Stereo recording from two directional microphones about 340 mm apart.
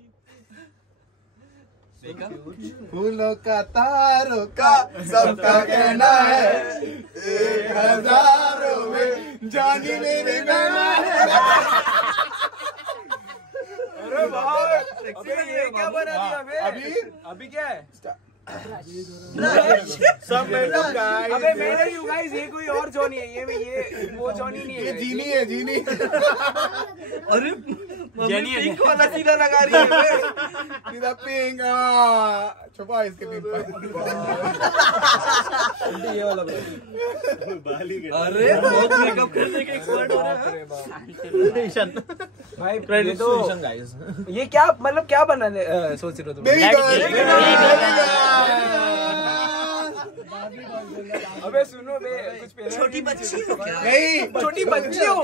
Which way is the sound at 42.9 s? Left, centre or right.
Centre.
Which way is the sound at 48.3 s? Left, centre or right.
Centre.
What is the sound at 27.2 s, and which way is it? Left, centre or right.
A man's voice, right.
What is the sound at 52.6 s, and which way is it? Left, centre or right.
A man's voice, right.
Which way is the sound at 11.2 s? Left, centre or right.
Centre.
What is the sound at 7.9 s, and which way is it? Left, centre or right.
Chant, centre.